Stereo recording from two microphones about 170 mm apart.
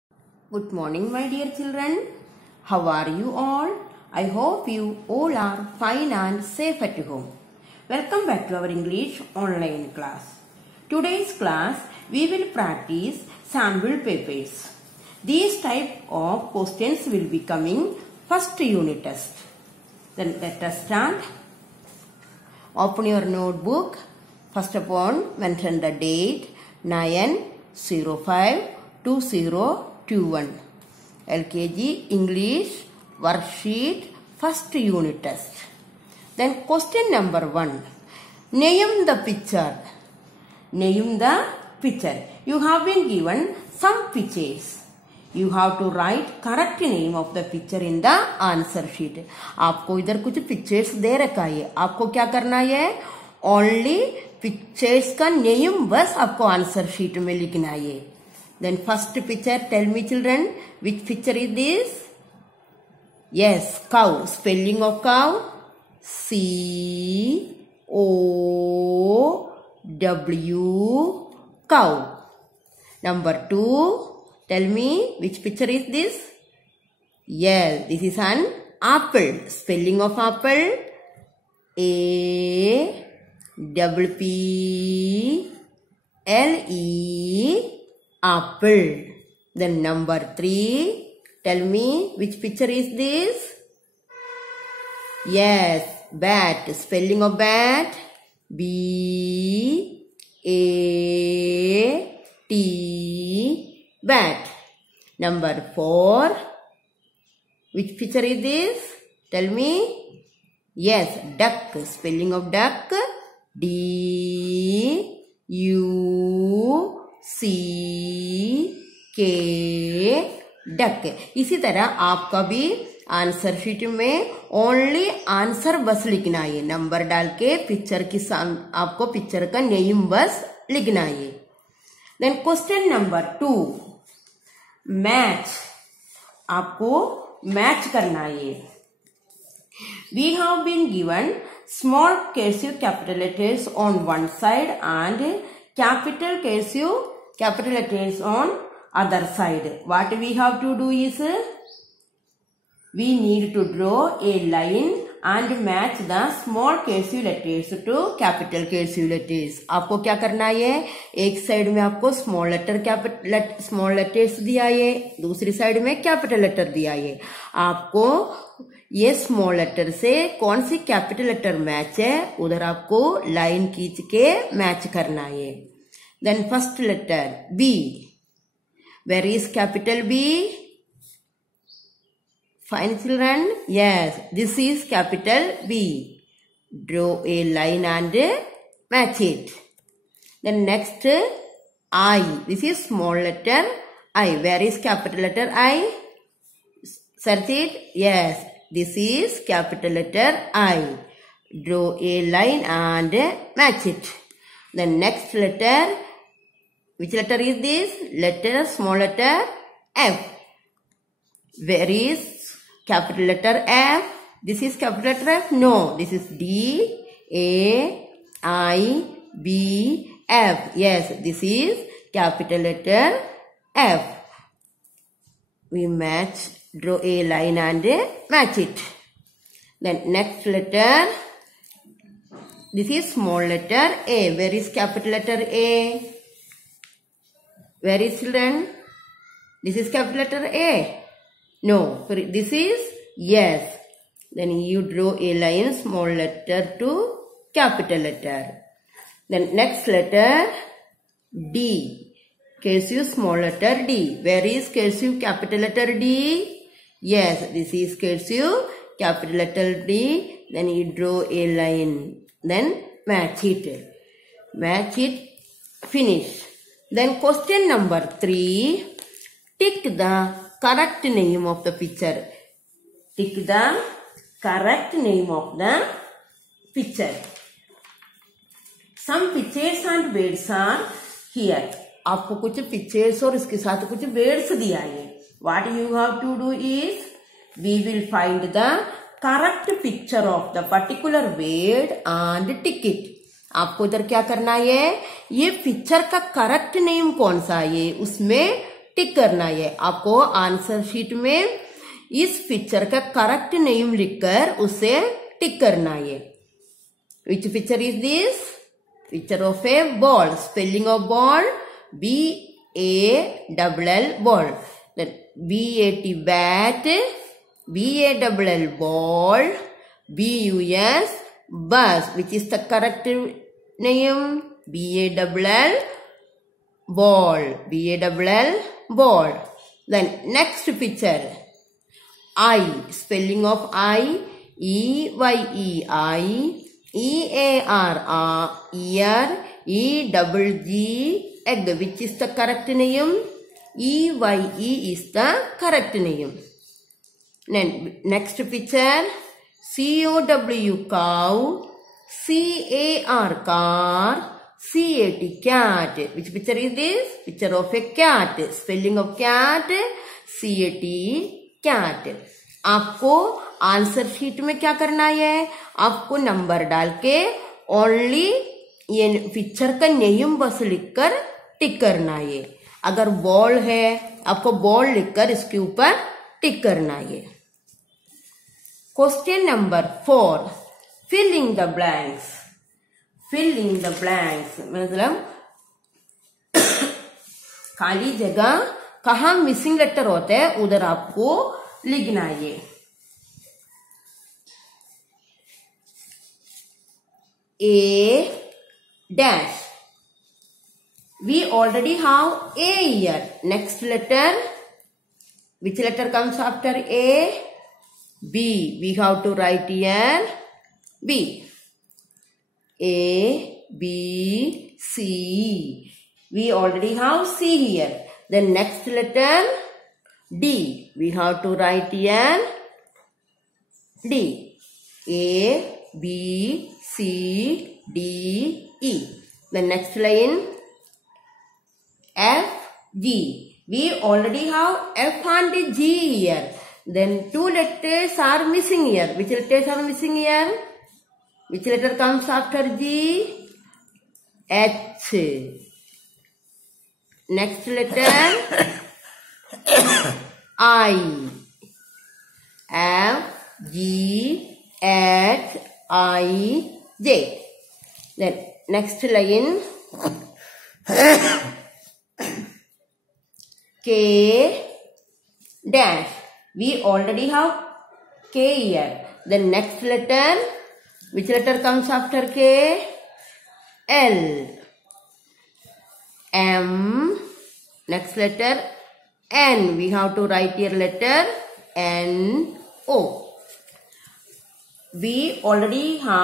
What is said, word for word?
Good morning, my dear children. How are you all? I hope you all are fine and safe at home. Welcome back to our English online class. Today's class, we will practice sample papers. These type of questions will be coming first unit test. Then let us start. Open your notebook. First of all, mention the date nine oh five two oh two one. L K G English worksheet first unit test. Then question number one. Name the picture. Name the picture. You have been given some pictures. You have to write correct name of the picture in the answer sheet. आपको इधर कुछ pictures दे रखा है. आपको क्या करना है? Only pictures का name बस आपको answer sheet में लिखना है. Then first picture, tell me children, which picture is this? Yes, cow. Spelling of cow. C O W cow. Number two, tell me which picture is this? Yes, this is an apple. Spelling of apple. A double P L E apple. Then number three, tell me which picture is this? Yes, bat. Spelling of bat. B A T bat. Number four, which picture is this? Tell me. Yes, duck. Spelling of duck. D U C K duck. इसी तरह आपका भी answer sheet में only answer बस लिखना है. Number डाल के पिक्चर की आपको पिक्चर का नेम बस लिखना है. Then question number two, match. आपको मैच करना है. We have been given small cursive capital letters on one side and capital cursive capital letters on other side. What we have to do is, we need to draw a line and match the small cursive letters to capital cursive letters. आपको क्या करना है? एक side में आपको small letter capital small letters दिया है, दूसरी साइड में कैपिटल लेटर दिया है. आपको ये स्मॉल लेटर से कौन सी कैपिटल लेटर मैच है उधर आपको लाइन खींच के मैच करना है. Then first letter B. Where is capital B? Fine children? Yes, this is capital B. Draw a line and match it. Then next I. This is small letter I. Where is capital letter I? Search it. Yes, this is capital letter I. Draw a line and match it. Then next letter. Which letter is this? Letter, small letter F. Where is capital letter F? This is capital letter F? No, this is D A I B F. Yes, this is capital letter F. We match, draw a line and match it. Then next letter. This is small letter A. Where is capital letter A? Where is children? This is capital letter A. No, this is yes. Then you draw a line, small letter to capital letter. Then next letter D. Cursive small letter D. Where is cursive capital letter D? Yes, this is cursive capital letter D. Then you draw a line. Then match it. Match it. Finish. Then question number three. Tick the correct name of the picture. Tick the correct name of the picture. Some pictures and birds are here. आपको कुछ pictures और इसके साथ कुछ birds दिया है. What you have to do is, we will find the correct picture of the particular bird and tick it. आपको इधर क्या करना है? ये पिक्चर का करेक्ट नेम कौन सा है उसमें टिक करना है. आपको आंसर शीट में इस पिक्चर का करेक्ट नेम लिखकर उसे टिक करना है. Which picture is this? Picture of a ball. Spelling of ball B A L L ball. Then B A T bat, B A L L ball, B U S bus. Which is the correct name? B A L L ball. B A L L ball. Then next picture. I. Spelling of I. E Y E I. E A R R. Ear. E double G. Egg. Which is the correct name? E Y E is the correct name. Then next picture. C O W cow. C A R car. C A T cat. Which picture is this? Picture of a cat. Spelling of cat. C A T cat. आपको answer sheet में क्या करना है? आपको number डाल के only ये picture का नेम बस लिखकर टिक करना है. अगर बॉल है आपको बॉल लिखकर इसके ऊपर टिक करना है. Question number four. Fill in the blanks. Fill in the blanks मतलब खाली जगह कहाँ मिसिंग लेटर होता है उधर आपको लिखना है. A dash. We already have A here. Next letter. Which letter comes after A? B. We have to write here B. A, B, C. We already have C here. The next letter D. We have to write here D. A, B, C, D, E. The next line F, G. We already have F and G here. Then two letters are missing here. Which letters are missing here? Which letter comes after G? H. Next letter I. F, G, H, I, J. Then next line K dash. We already have K here. The next letter, which letter comes after K? L. M. Next letter N. We have to write here letter N O. We already have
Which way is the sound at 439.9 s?
10° left (ahead or behind).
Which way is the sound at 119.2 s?
Centre (ahead or behind).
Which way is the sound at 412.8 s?
5° left (ahead or behind).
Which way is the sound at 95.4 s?
10° left (ahead or behind).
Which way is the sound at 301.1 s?
5° right (ahead or behind).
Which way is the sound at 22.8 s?
Centre (ahead or behind).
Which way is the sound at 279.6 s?
5° right (ahead or behind).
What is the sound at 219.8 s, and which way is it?
A woman's voice, 10° left (ahead or behind).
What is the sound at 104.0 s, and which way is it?
Speech, 10° left (ahead or behind).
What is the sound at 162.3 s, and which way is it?
A woman's voice, centre (ahead or behind).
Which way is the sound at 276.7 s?
Centre (ahead or behind).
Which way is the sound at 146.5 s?
Centre (ahead or behind).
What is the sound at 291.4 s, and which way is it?
A woman's voice, 5° right (ahead or behind).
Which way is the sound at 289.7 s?
10° left (ahead or behind).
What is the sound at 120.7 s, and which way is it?
A woman's voice, centre (ahead or behind).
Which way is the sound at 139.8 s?
Centre (ahead or behind).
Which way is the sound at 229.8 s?
5° left (ahead or behind).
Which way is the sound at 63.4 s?
5° right (ahead or behind).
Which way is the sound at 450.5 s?
5° left (ahead or behind).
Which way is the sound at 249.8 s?
10° left (ahead or behind).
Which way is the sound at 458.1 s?
Centre (ahead or behind).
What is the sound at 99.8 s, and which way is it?
Mantra, 5° left (ahead or behind).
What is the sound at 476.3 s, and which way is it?
A woman's voice, 5° left (ahead or behind).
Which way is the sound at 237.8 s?
5° left (ahead or behind).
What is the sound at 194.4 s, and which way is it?
Speech, 5° left (ahead or behind).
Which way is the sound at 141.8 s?
5° right (ahead or behind).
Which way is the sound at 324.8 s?
5° right (ahead or behind).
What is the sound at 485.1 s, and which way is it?
A woman's voice, centre (ahead or behind).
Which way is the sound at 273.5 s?
10° left (ahead or behind).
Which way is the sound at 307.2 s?
5° right (ahead or behind).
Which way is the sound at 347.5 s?
5° left (ahead or behind).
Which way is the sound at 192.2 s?
15° right (ahead or behind).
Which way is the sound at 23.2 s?
Centre (ahead or behind).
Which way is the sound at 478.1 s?
Centre (ahead or behind).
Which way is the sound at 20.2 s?
Centre (ahead or behind).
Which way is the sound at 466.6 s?
Centre (ahead or behind).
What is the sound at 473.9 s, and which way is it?
Speech, 5° left (ahead or behind).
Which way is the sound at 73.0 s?
Centre (ahead or behind).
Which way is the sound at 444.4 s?
10° left (ahead or behind).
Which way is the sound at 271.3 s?
10° left (ahead or behind).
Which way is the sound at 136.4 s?
5° right (ahead or behind).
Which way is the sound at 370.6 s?
Centre (ahead or behind).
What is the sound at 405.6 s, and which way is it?
A woman's voice, centre (ahead or behind).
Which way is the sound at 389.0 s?
Centre (ahead or behind).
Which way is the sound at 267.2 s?
Centre (ahead or behind).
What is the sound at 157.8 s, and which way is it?
A woman's voice, 5° right (ahead or behind).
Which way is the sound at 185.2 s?
Centre (ahead or behind).